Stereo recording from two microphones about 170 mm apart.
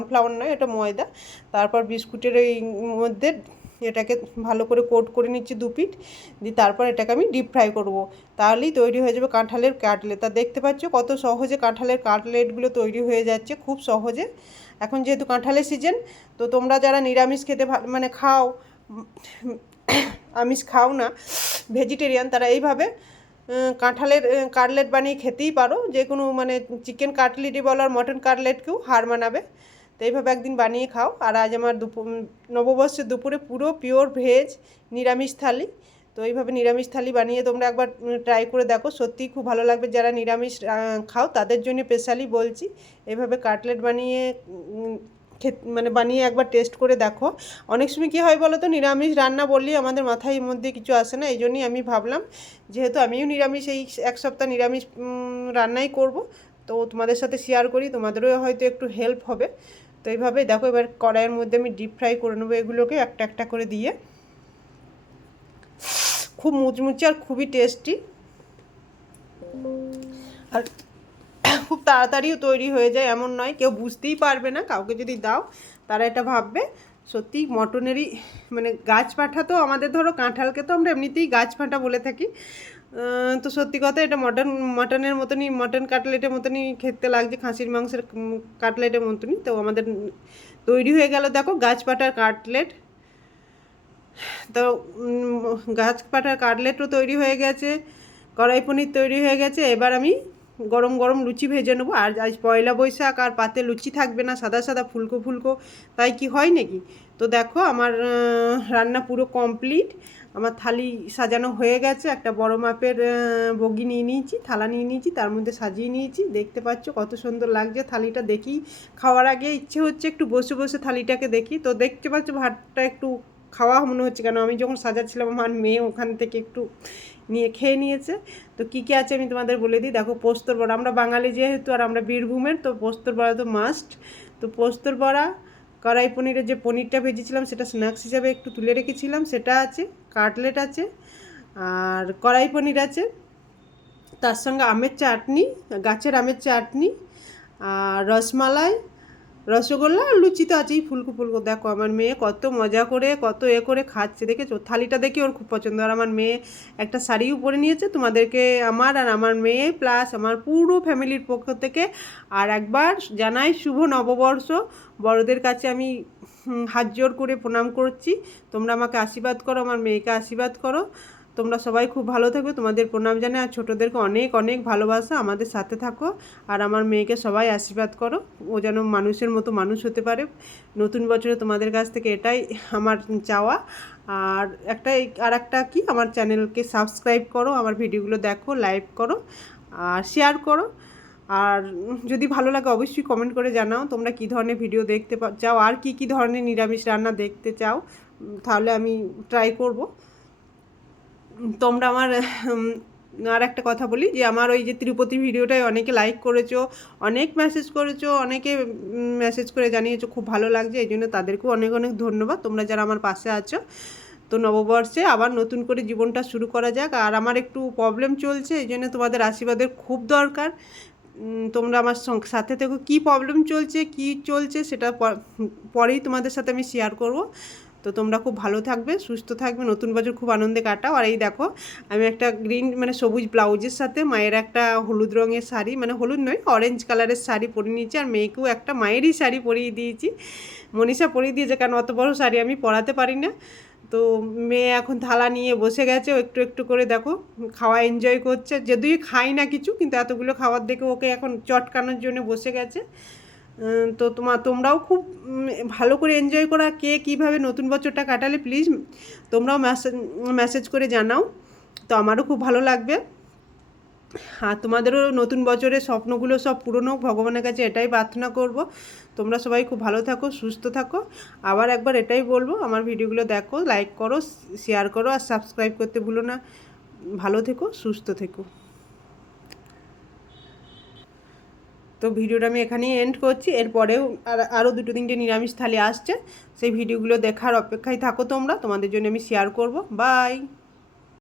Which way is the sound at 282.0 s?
10° left (ahead or behind).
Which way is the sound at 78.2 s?
20° left (ahead or behind).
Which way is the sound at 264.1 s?
5° left (ahead or behind).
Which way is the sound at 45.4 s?
Centre (ahead or behind).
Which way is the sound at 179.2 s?
10° left (ahead or behind).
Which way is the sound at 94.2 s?
5° left (ahead or behind).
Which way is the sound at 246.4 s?
Centre (ahead or behind).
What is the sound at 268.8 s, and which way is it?
Speech, 5° left (ahead or behind).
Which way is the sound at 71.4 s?
Centre (ahead or behind).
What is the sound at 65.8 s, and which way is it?
Speech, centre (ahead or behind).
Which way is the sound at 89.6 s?
5° left (ahead or behind).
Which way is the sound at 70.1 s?
10° left (ahead or behind).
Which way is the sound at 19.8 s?
5° left (ahead or behind).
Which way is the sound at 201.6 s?
Centre (ahead or behind).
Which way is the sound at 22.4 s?
5° right (ahead or behind).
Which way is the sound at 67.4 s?
Centre (ahead or behind).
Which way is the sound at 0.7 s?
5° right (ahead or behind).